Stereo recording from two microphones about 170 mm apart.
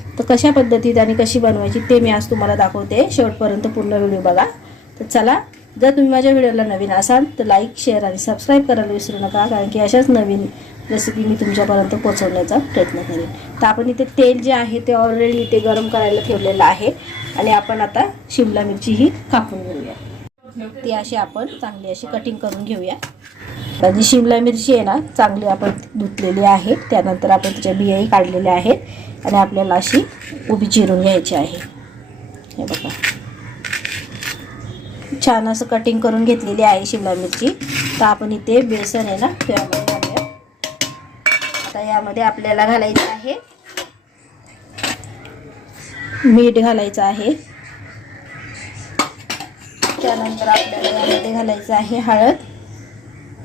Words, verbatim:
तर कशा पद्धतीत आणि कशी बनवायची ते मी आज तुम्हाला दाखवते. शेवटपर्यंत पूर्ण व्हिडिओ बघा. तर चला, जर तुम्ही माझ्या व्हिडिओला नवीन असाल तर लाईक, शेअर आणि सबस्क्राईब करायला विसरू नका, कारण की अशाच नवीन रेसिपी मी तुमच्यापर्यंत पोहोचवण्याचा प्रयत्न करेन. तर आपण इथे तेल जे आहे ते ऑलरेडी इथे गरम करायला ठेवलेलं आहे आणि आपण आता शिमला मिरची ही कापून घेऊया. ती अशी आपण चांगली अशी कटिंग करून घेऊया. जी शिमला मिरची आहे ना, चांगली आपण धुतलेली आहे. त्यानंतर आपण त्याच्या बियाही काढलेल्या आहेत आणि आपल्याला अशी उभी चिरून घ्यायची आहे. हे बघा, छान असं कटिंग करून घेतलेली आहे शिमला मिरची. तर आपण इथे बेसन आहे ना त्यामध्ये घालूया. आता यामध्ये आपल्याला घालायचं आहे मीठ घालायचं आहे. त्यानंतर आपल्याला यामध्ये घालायचं आहे हळद.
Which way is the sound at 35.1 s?
20° left (ahead or behind).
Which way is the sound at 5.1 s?
45° left (ahead or behind).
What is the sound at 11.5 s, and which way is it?
A woman's voice, 45° left (ahead or behind).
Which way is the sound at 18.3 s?
55° left (ahead or behind).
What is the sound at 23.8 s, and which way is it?
A woman's voice, 25° right (ahead or behind).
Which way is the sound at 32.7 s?
Centre (ahead or behind).